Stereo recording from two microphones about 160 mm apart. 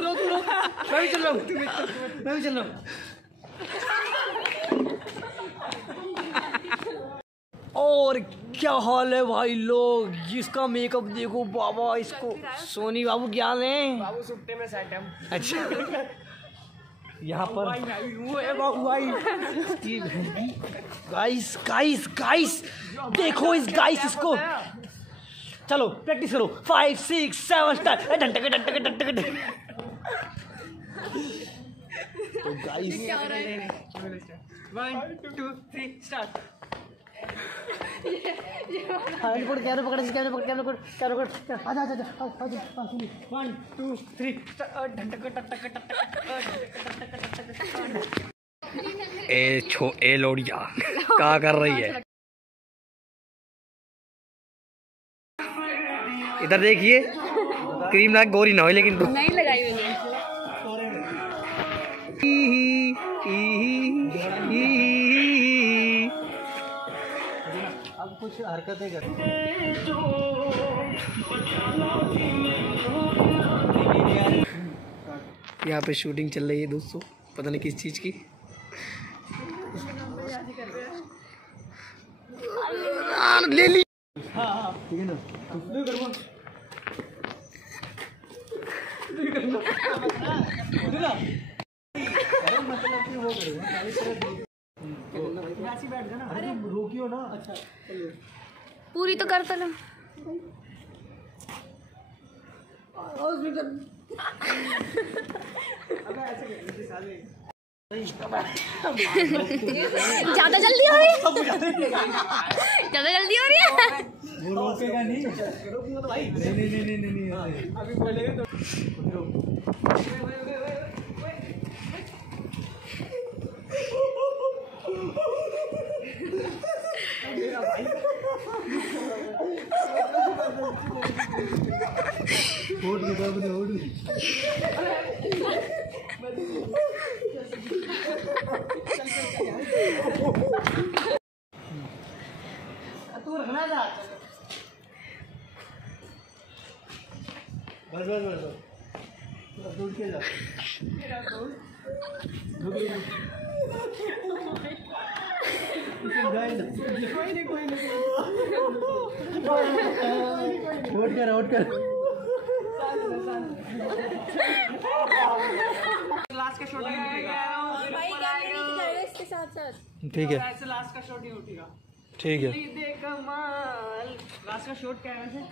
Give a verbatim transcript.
मैं भी चल रहा हूँ, मैं भी चल रहा हूँ। और क्या हाल है भाई लोग, इसका मेकअप देखो बाबा, इसको सोनी बाबू क्या हाल है? बाबू सुट्टे में सेट है। अच्छा यहाँ पर गाइस गाइस गाइस देखो इस गाइस इसको, चलो प्रैक्टिस करो, फाइव सिक्स सेवन स्टार्ट। तो guys one two three start. कैमरे पकड़, कैमरे पकड़, कैमरे पकड़, कैमरे पकड़, कैमरे पकड़, आजा आजा आजा, वन टू थ्री। ए छो ए लोड़िया क्या कर रही है? इधर देखिए, क्रीम लगा गोरी ना हो, लेकिन नहीं लगाई मैंने। अब कुछ हरकतें कर। यहाँ पे शूटिंग चल रही है दोस्तों, पता नहीं किस चीज की। ले ली। हाँ ठीक है ना, रोकियो ना। अच्छा पूरी तो करता ना। ज्यादा जल्दी हो रही है, ज्यादा जल्दी हो रही है। वो रोकेगा नहीं, नहीं नहीं नहीं नहीं नहीं अभी बोलेगा तो। तू रखना था बस बस बस दूर के जा। कोई नहीं कोई नहीं वोट कर वोट कर। लास्ट का शॉट इसके साथ साथ ठीक है, ऐसे लास्ट का शॉट ही उठेगा। ठीक है, लास्ट का शॉट क्या है?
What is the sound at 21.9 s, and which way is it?
Speech, centre (ahead or behind).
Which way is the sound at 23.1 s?
5° left (ahead or behind).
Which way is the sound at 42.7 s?
35° left (ahead or behind).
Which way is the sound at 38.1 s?
65° right (ahead or behind).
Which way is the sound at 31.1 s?
25° left (ahead or behind).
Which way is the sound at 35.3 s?
5° right (ahead or behind).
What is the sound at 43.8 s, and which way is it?
A woman's voice, 20° left (ahead or behind).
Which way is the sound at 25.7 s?
5° left (ahead or behind).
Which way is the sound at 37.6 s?
70° right (ahead or behind).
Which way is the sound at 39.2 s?
25° left (ahead or behind).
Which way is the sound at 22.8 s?
Centre (ahead or behind).